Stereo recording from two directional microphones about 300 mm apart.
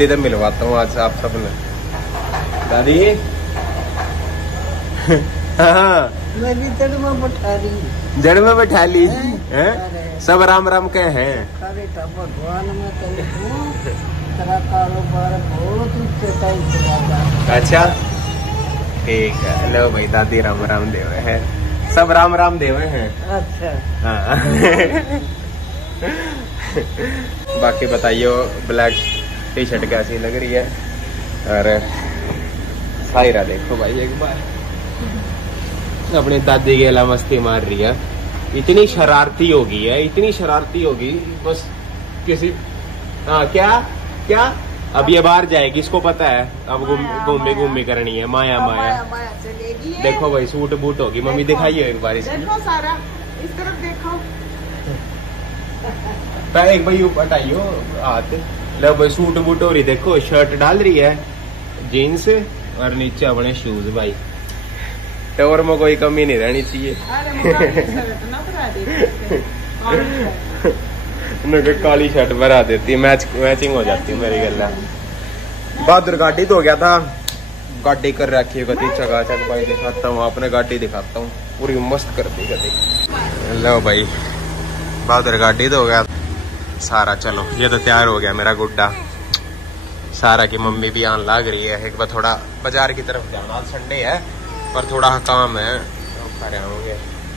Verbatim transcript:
इधर मिलवाता हूँ आज आप सब ने। दादी हाँ मैं भी जड़ में बैठा ली जड़ में बैठा ली है। सब राम राम के हैं। भगवान में तेरा कारोबार बहुत ऊंचे टाइप चला। अच्छा ठीक है। लो भाई दादी राम राम देवे है। सब राम राम देवे हैं। अच्छा हाँ बाकी बताइयो ब्लैक टी शर्ट कैसी लग रही है। और सायरा देखो भाई एक बार अपनी दादी के अलावा मस्ती मार रही है। इतनी शरारती होगी है इतनी शरारती होगी बस किसी हाँ क्या क्या अब ये बाहर जाएगी इसको पता है। अब घूमे घूमे करनी है माया माया, माया देखो भाई सूट बूट होगी। मम्मी दिखाइए एक बार इसकी। देखो सारा इस तरफ देखो एक भाई हटाइयो हाथ। लो भाई सूट बूट हो रही देखो। शर्ट डाल रही है जीन्स और नीचे अपने शूज भाई। टोर में कोई कमी नहीं रहनी चाहिए। काली शर्ट भरा देती मैच मैचिंग हो जाती मेरी गला। बहादुर गाड़ी तो हो गया था। गाड़ी कर रखी है गति चकाचक भाई। दिखाता हूँ अपने गाड़ी दिखाता हूँ पूरी मस्त कर दी गति। लो भाई बहादुर गाड़ी तो हो गया सारा। चलो ये तो तैयार हो गया मेरा गुड्डा। सारा की मम्मी भी आने लग रही है। एक बार थोड़ा बाजार की तरफ जाना संडे है पर थोड़ा काम है। खड़े होंगे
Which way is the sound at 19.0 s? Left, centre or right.
Centre.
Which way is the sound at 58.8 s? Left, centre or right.
Centre.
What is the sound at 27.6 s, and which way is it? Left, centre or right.
Speech, centre.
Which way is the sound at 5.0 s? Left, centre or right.
Centre.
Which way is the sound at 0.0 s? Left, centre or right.
Centre.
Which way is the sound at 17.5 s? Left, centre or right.
Centre.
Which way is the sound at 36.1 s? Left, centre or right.
Centre.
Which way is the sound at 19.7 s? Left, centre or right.
Centre.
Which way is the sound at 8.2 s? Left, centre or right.
Centre.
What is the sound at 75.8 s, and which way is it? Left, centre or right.
A man's voice, centre.